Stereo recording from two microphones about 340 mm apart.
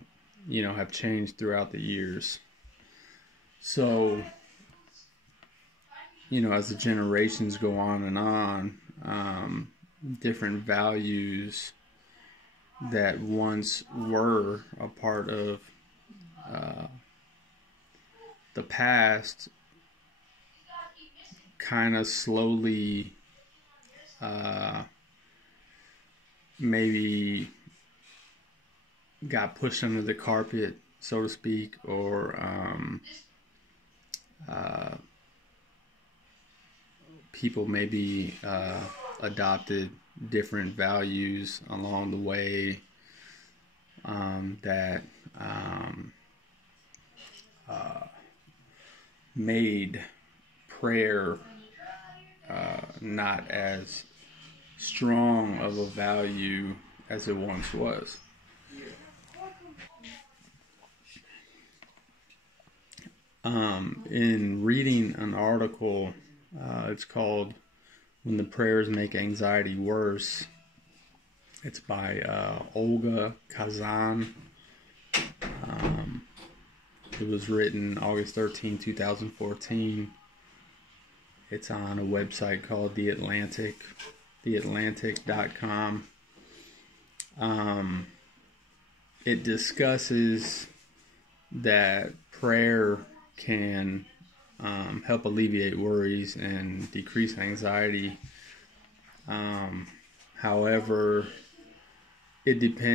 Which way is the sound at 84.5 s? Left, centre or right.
Centre.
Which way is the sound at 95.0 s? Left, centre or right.
Centre.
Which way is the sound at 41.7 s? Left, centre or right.
Left.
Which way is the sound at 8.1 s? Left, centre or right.
Centre.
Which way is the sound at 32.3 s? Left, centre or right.
Centre.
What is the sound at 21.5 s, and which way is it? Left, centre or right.
Speech, centre.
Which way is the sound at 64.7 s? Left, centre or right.
Centre.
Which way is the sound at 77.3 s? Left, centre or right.
Centre.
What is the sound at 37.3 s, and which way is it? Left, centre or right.
Speech, centre.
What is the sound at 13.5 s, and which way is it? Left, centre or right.
Speech, centre.